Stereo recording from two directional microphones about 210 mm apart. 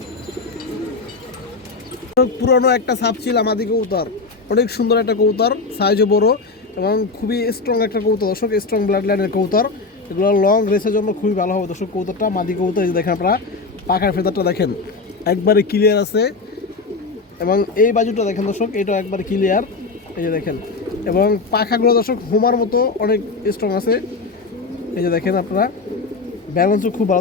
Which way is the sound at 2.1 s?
50° left (ahead or behind).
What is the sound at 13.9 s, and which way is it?
Speech, 45° left (ahead or behind).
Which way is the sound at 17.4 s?
45° left (ahead or behind).